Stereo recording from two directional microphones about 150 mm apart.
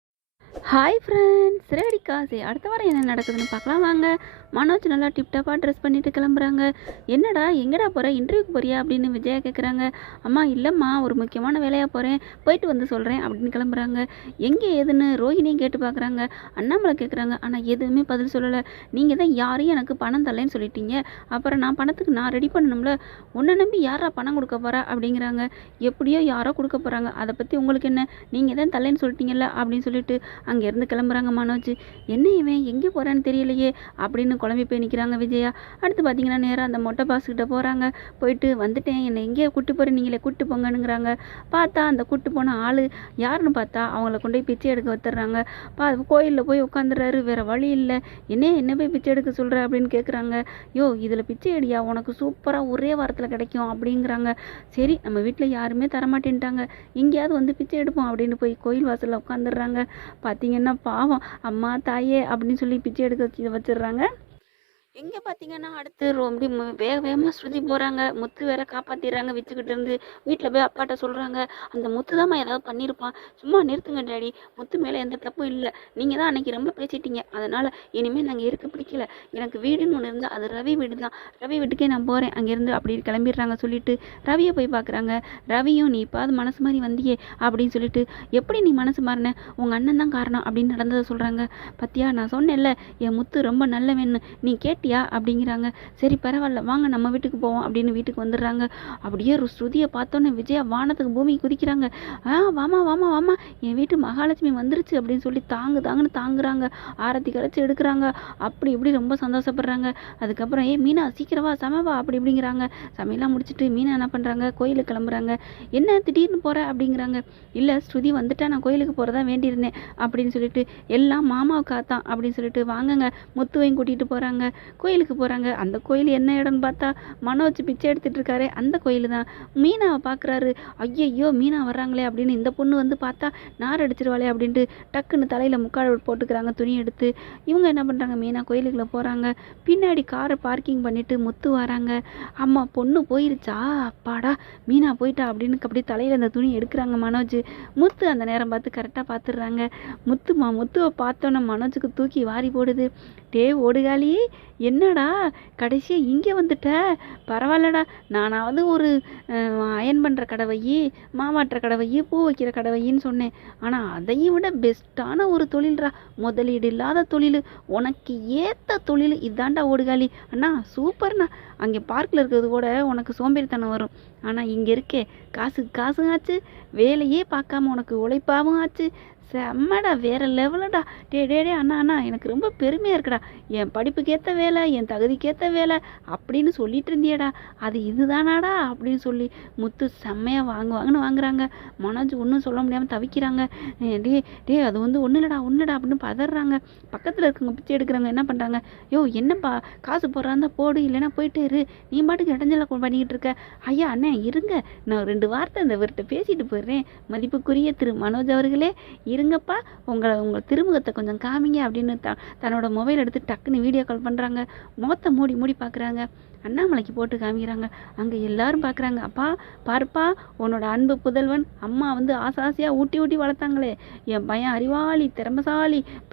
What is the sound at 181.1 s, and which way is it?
A woman's voice, 30° right (ahead or behind).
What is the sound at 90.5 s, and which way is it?
A woman's voice, 35° right (ahead or behind).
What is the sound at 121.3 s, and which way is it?
A woman's voice, 30° right (ahead or behind).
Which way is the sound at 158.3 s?
30° right (ahead or behind).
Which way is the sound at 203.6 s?
30° right (ahead or behind).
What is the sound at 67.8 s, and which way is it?
A woman's voice, 30° right (ahead or behind).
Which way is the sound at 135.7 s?
35° right (ahead or behind).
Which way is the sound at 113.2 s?
35° right (ahead or behind).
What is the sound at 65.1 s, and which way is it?
A woman's voice, 30° right (ahead or behind).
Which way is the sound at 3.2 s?
Centre (ahead or behind).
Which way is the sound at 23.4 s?
30° right (ahead or behind).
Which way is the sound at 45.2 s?
30° right (ahead or behind).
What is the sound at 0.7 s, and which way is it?
A woman's voice, 30° right (ahead or behind).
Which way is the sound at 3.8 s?
30° right (ahead or behind).